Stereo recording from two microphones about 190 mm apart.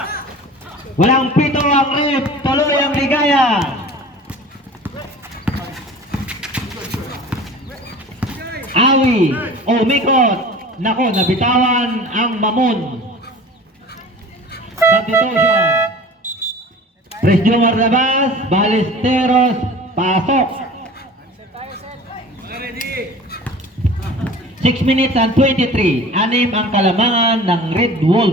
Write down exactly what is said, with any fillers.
Walang pito ang rip, tuloy ang ligaya. Awi, umikot. Nako, nabitawan ang Mamon. Substitution. Presyo Marlabas, Ballesteros, pasok. six minutes and twenty-three. Anim ang kalamangan ng Red Wolf.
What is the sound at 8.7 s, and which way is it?
A woman's voice, 35° right (ahead or behind).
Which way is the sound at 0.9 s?
35° left (ahead or behind).